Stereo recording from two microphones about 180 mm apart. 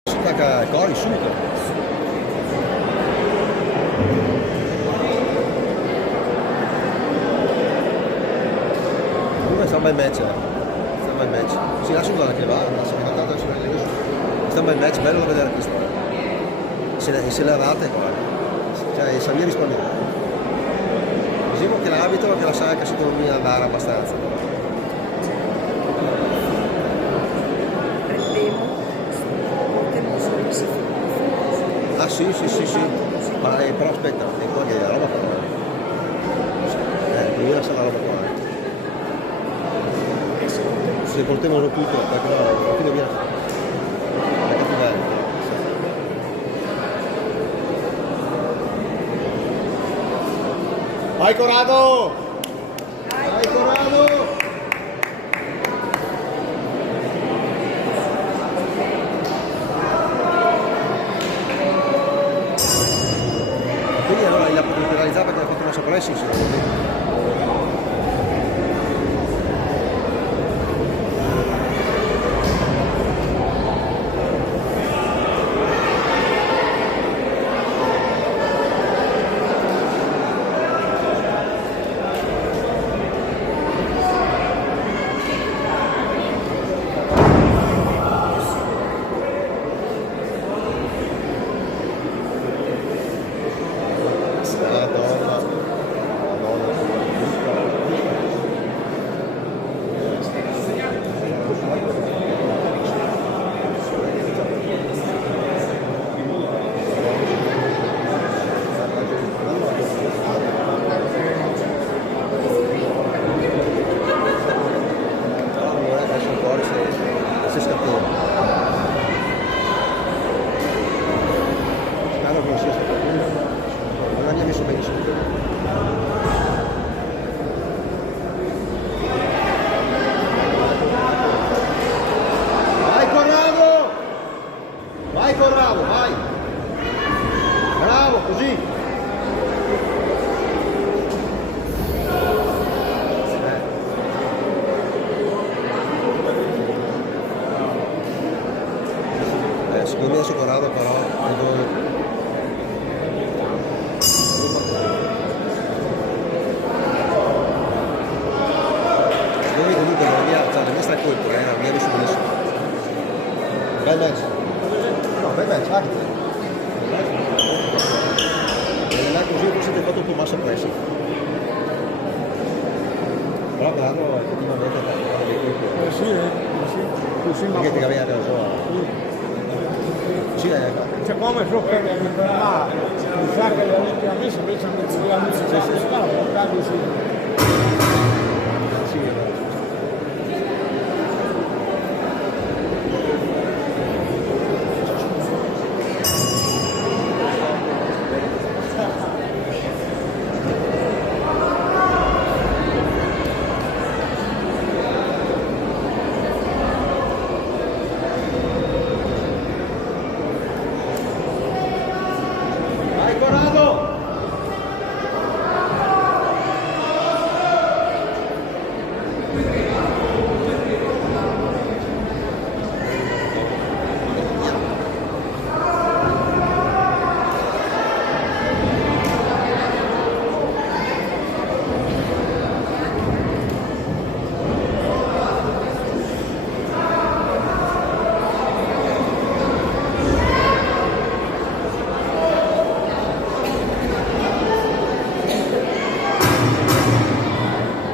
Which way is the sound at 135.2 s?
70° left (ahead or behind).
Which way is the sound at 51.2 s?
40° right (ahead or behind).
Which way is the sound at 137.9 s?
70° left (ahead or behind).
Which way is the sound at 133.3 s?
70° left (ahead or behind).